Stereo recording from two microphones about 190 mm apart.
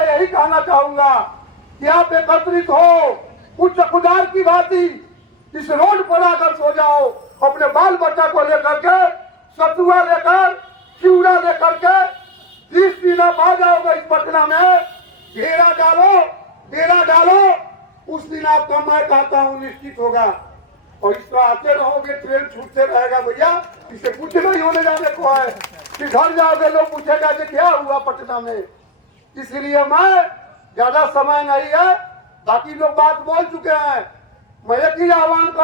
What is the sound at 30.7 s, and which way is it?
A man's voice, 30° left (ahead or behind).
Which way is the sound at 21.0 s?
40° left (ahead or behind).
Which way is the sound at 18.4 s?
45° left (ahead or behind).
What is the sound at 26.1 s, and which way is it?
A man's voice, 25° left (ahead or behind).